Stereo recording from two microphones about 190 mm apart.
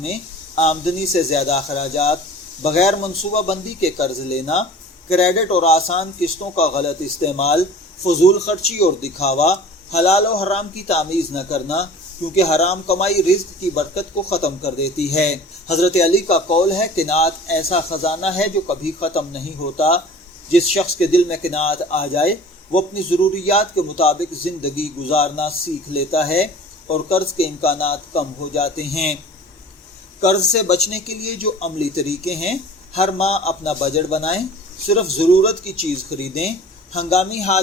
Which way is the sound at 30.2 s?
40° left (ahead or behind).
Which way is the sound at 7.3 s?
35° left (ahead or behind).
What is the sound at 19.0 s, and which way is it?
Speech, 35° left (ahead or behind).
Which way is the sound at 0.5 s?
35° left (ahead or behind).